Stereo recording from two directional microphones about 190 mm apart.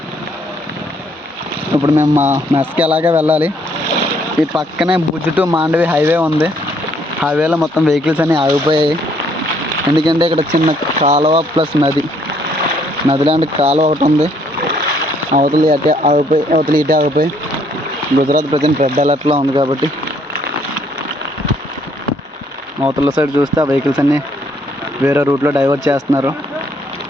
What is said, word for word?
ఇప్పుడు మేము మా మెస్కి ఎలాగే వెళ్ళాలి. ఈ పక్కనే భుజ్ టు మాండవి హైవే ఉంది. హైవేలో మొత్తం వెహికల్స్ అన్నీ ఆగిపోయాయి. ఎందుకంటే ఇక్కడ చిన్న కాలువ ప్లస్ నది నది లాంటి కాలువ ఒకటి ఉంది. అవతలి అటే ఆగిపోయి అవతలి ఇటే ఆగిపోయి గుజరాత్ ప్రజెంట్ రెడ్ అలర్ట్లో ఉంది కాబట్టి అవతల సైడ్ చూస్తే ఆ వెహికల్స్ అన్నీ వేరే రూట్లో డైవర్ట్ చేస్తున్నారు.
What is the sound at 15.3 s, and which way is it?
Speech, 45° right (ahead or behind).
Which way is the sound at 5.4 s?
20° right (ahead or behind).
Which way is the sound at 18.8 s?
40° right (ahead or behind).